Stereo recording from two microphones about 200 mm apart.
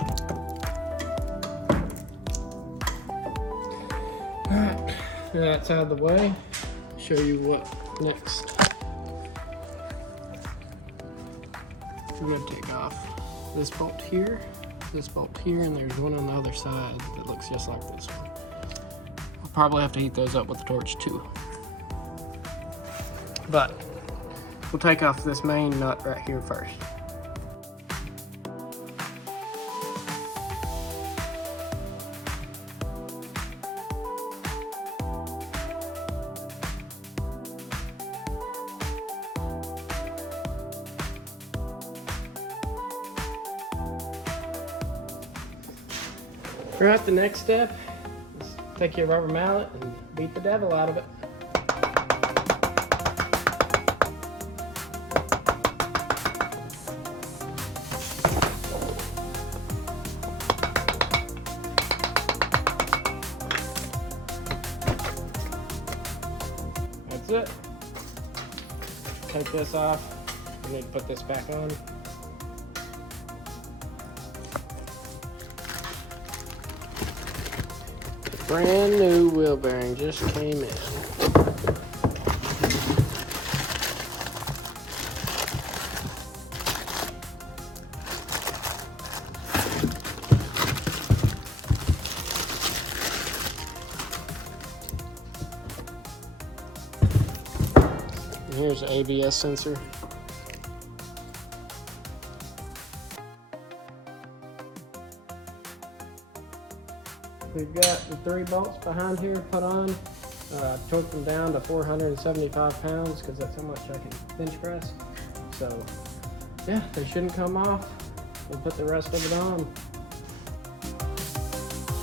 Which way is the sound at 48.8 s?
40° right (ahead or behind).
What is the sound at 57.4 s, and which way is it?
Music, centre (ahead or behind).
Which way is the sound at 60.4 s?
10° right (ahead or behind).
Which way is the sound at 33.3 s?
Centre (ahead or behind).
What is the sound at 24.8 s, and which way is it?
Speech, 10° left (ahead or behind).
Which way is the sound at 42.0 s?
Centre (ahead or behind).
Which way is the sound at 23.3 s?
5° left (ahead or behind).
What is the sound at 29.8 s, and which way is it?
Music, centre (ahead or behind).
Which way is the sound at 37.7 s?
Centre (ahead or behind).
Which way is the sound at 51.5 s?
5° right (ahead or behind).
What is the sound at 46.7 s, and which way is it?
Speech, 50° right (ahead or behind).